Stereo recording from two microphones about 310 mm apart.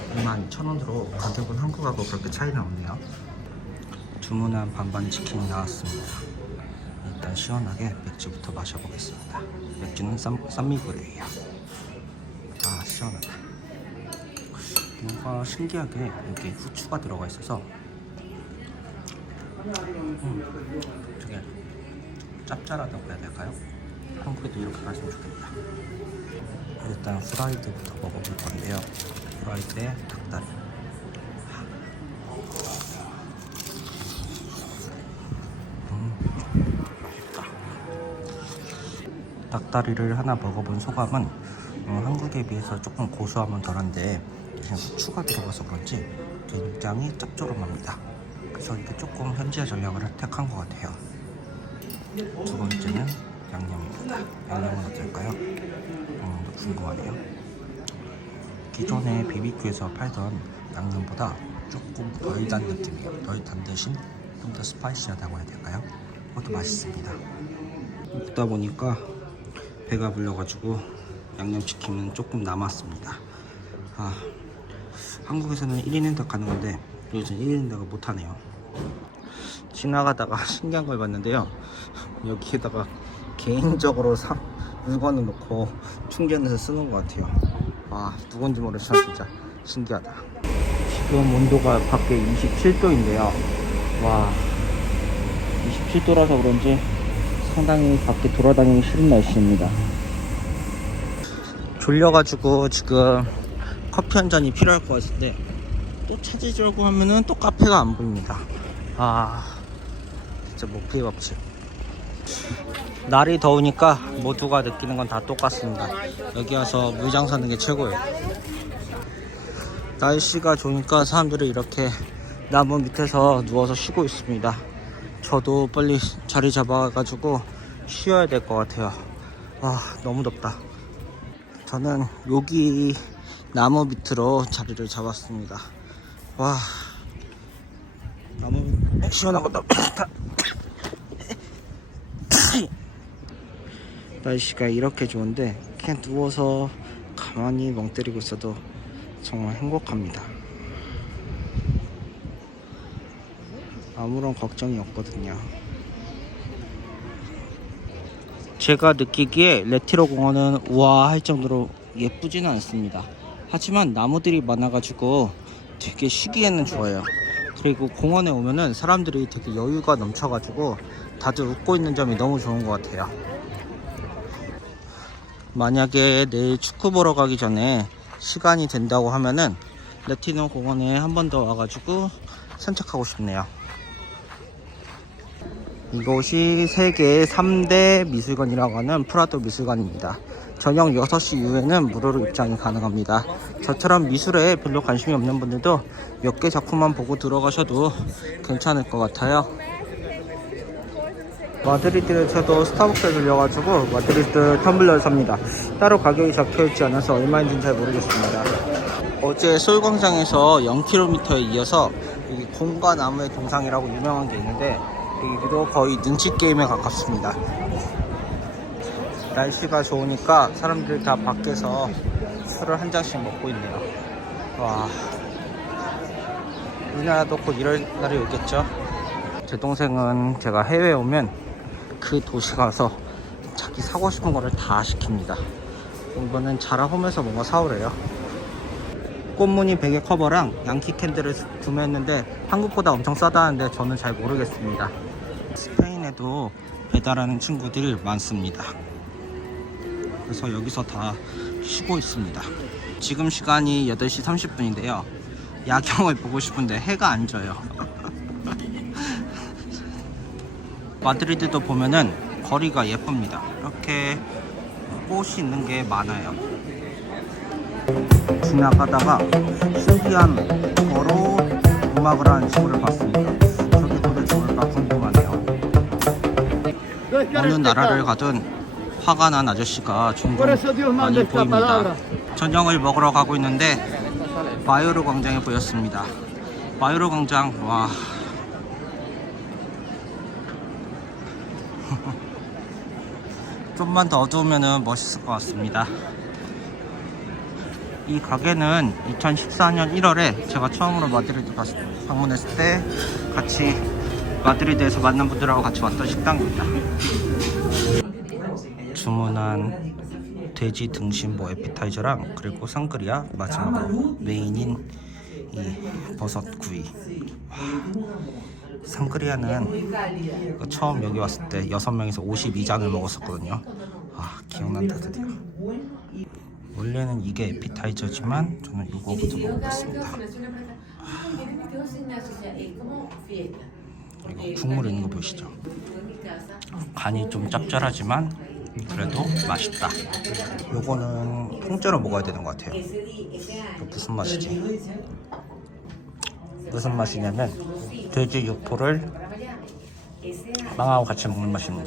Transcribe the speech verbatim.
이만 이천 원으로 가격은 한국하고 그렇게 차이는 없네요. 주문한 반반 치킨이 나왔습니다. 일단 시원하게 맥주부터 마셔보겠습니다. 맥주는 쌈, 쌈미구래예요. 아, 시원하다. 뭔가 신기하게 여기 후추가 들어가 있어서 음, 되게 짭짤하다고 해야 될까요? 한국에도 이렇게 갔으면 좋겠다. 일단 후라이드부터 먹어볼 건데요. 후라이드에 닭다리. 음, 맛있다. 닭다리를 하나 먹어본 소감은 어, 한국에 비해서 조금 고소함은 덜한데 대신 후추가 들어가서 그런지 굉장히 짭조름합니다. 그래서 이게 조금 현지의 전략을 택한 것 같아요. 두 번째는 양념입니다. 양념은 어떨까요? 음, 궁금하네요. 기존에 비비큐에서 팔던 양념보다 조금 덜 단 느낌이에요. 덜 단 대신 좀 더 스파이시하다고 해야 될까요? 그것도 맛있습니다. 먹다 보니까 배가 불러가지고 양념치킨은 조금 남았습니다. 아, 한국에서는 일 인 행각 가능한데 요즘 일 인 행각을 못하네요. 지나가다가 신기한 걸 봤는데요. 여기에다가 개인적으로 사, 물건을 놓고 충전해서 쓰는 것 같아요. 와, 누군지 모르지만 진짜 신기하다. 지금 온도가 밖에 이십칠 도인데요 와, 이십칠 도라서 그런지 상당히 밖에 돌아다니기 싫은 날씨입니다. 졸려가지고 지금 커피 한 잔이 필요할 것 같은데 또 찾으려고 하면은 또 카페가 안 보입니다. 아, 진짜 못 피해 밥집. 날이 더우니까 모두가 느끼는 건 다 똑같습니다. 여기 와서 물장 사는 게 최고예요. 날씨가 좋으니까 사람들이 이렇게 나무 밑에서 누워서 쉬고 있습니다. 저도 빨리 자리 잡아가지고 쉬어야 될 것 같아요. 와, 너무 덥다. 저는 여기 나무 밑으로 자리를 잡았습니다. 와, 나무 시원한 것도 날씨가 이렇게 좋은데 그냥 누워서 가만히 멍 때리고 있어도 정말 행복합니다. 아무런 걱정이 없거든요. 제가 느끼기에 레티로 공원은 우아할 정도로 예쁘지는 않습니다. 하지만 나무들이 많아가지고 되게 쉬기에는 좋아요. 그리고 공원에 오면은 사람들이 되게 여유가 넘쳐가지고 다들 웃고 있는 점이 너무 좋은 것 같아요. 만약에 내일 축구 보러 가기 전에 시간이 된다고 하면은 레티노 공원에 한 번 더 와가지고 산책하고 싶네요. 이곳이 세계 삼 대 미술관이라고 하는 프라도 미술관입니다. 저녁 여섯 시 이후에는 무료로 입장이 가능합니다. 저처럼 미술에 별로 관심이 없는 분들도 몇 개 작품만 보고 들어가셔도 괜찮을 것 같아요. 마드리드에서도 스타벅스에 들려가지고 마드리드 텀블러를 삽니다. 따로 가격이 적혀있지 않아서 얼마인지는 잘 모르겠습니다. 어제 솔광장에서 영 킬로미터에 이어서 여기 곰과 나무의 동상이라고 유명한 게 있는데 여기도 거의 눈치 게임에 가깝습니다. 날씨가 좋으니까 사람들이 다 밖에서 술을 한 잔씩 먹고 있네요. 와, 우리나라도 곧 이럴 날이 오겠죠. 제 동생은 제가 해외에 오면 그 도시 가서 자기 사고 싶은 거를 다 시킵니다. 이번엔 자라홈에서 뭔가 사오래요. 꽃무늬 베개 커버랑 양키 캔들을 구매했는데 한국보다 엄청 싸다는데 저는 잘 모르겠습니다. 스페인에도 배달하는 친구들이 많습니다. 그래서 여기서 다 쉬고 있습니다. 지금 시간이 여덟 시 삼십 분인데요 야경을 보고 싶은데 해가 안 져요. 마드리드도 보면은 거리가 예쁩니다. 이렇게 꽃이 있는 게 많아요. 지나가다가 신기한 거로 음악을 하는 친구를 봤습니다. 저게 도대체 뭘까 궁금하네요. 어느 나라를 가든 화가 난 아저씨가 종종 많이 보입니다. 저녁을 먹으러 가고 있는데 바이오르 광장에 보였습니다. 바이오르 광장, 와 좀만 더 어두우면 멋있을 것 같습니다. 이 가게는 이천십사 년 일월에 제가 처음으로 마드리드 방문했을 때 같이 마드리드에서 만난 분들하고 같이 왔던 식당입니다. 주문한 돼지 등심보 에피타이저랑 그리고 상그리아, 마지막으로 메인인 이 버섯 구이. 와, 상그리아는 처음 여기 왔을 때 여섯 명이서 오십이 잔을 먹었었거든요. 아, 기억난다 드디어. 원래는 이게 에피타이저지만 저는 이거부터 먹어봤습니다. 이거 국물 있는 거 보이시죠? 간이 좀 짭짤하지만 그래도 맛있다. 요거는 통째로 먹어야 되는 것 같아요. 무슨 맛이지? 무슨 맛이냐면 돼지 육포를 빵하고 같이 먹는 맛입니다.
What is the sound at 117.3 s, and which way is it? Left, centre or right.
Speech, centre.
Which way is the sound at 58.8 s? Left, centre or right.
Centre.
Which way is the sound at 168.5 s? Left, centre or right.
Centre.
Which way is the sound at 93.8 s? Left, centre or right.
Centre.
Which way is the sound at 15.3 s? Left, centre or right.
Centre.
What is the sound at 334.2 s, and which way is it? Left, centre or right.
A man's voice, centre.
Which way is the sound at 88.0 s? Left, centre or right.
Centre.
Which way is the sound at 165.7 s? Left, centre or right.
Centre.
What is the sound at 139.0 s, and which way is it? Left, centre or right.
Speech, centre.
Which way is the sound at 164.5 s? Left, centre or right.
Right.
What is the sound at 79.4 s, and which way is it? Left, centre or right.
Speech, centre.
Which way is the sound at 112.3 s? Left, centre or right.
Centre.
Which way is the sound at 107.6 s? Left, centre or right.
Centre.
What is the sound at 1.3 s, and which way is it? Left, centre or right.
A man's voice, centre.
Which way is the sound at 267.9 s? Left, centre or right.
Centre.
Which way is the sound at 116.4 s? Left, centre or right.
Centre.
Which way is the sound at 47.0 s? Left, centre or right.
Centre.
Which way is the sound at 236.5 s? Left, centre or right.
Centre.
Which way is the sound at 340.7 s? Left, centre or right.
Centre.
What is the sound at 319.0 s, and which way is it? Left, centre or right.
A man's voice, centre.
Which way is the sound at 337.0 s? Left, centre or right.
Centre.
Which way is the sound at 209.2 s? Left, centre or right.
Centre.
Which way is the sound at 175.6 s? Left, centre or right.
Centre.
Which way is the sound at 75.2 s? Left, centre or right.
Centre.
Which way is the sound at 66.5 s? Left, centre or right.
Centre.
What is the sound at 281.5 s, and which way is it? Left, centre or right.
Speech, centre.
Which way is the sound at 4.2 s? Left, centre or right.
Centre.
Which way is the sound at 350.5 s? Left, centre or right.
Centre.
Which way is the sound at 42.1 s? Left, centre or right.
Centre.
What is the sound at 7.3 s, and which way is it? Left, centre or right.
A man's voice, centre.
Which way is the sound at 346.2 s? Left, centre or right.
Centre.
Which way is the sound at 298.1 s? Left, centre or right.
Centre.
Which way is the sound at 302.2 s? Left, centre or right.
Centre.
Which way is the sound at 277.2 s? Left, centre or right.
Centre.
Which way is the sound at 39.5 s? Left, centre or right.
Centre.